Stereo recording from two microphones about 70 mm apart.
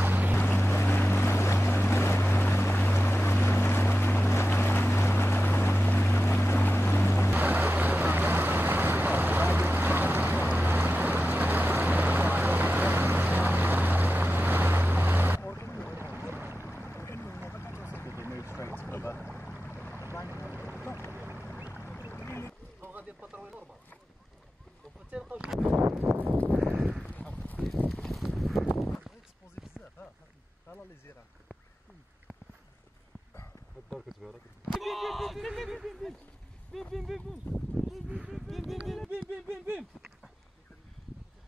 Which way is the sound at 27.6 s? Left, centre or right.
Centre.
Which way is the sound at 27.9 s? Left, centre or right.
Centre.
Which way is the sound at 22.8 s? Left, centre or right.
Right.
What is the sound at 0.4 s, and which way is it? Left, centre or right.
Boat, left.